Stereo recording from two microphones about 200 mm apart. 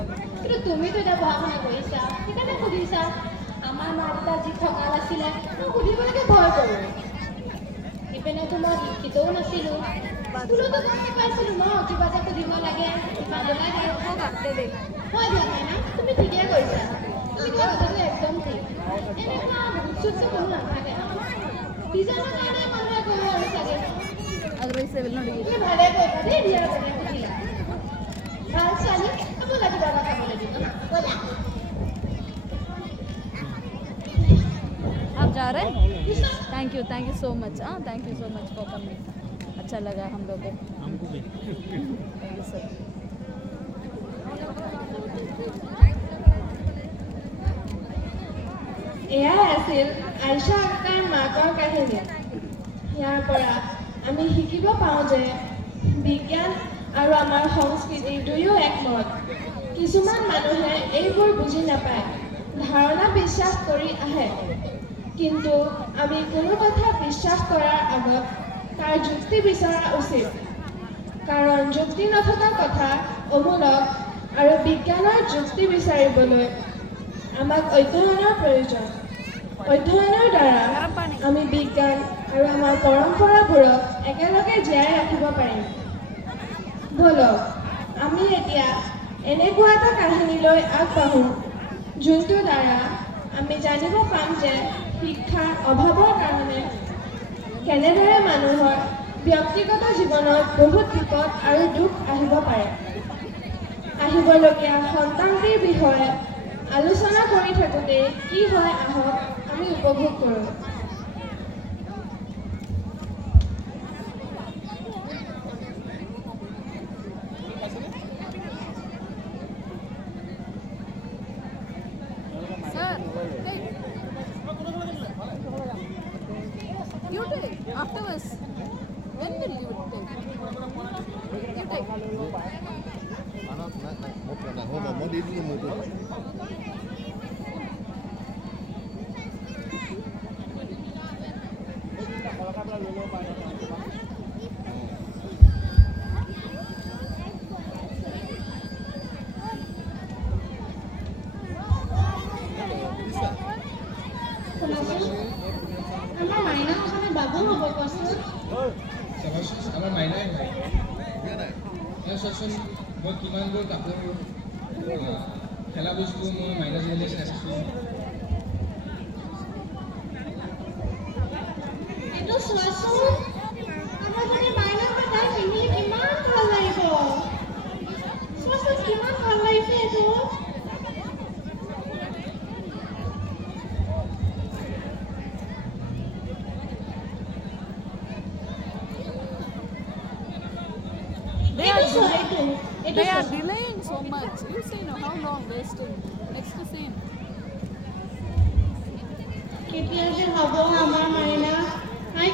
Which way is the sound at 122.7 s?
20° left (ahead or behind).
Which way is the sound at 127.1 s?
15° left (ahead or behind).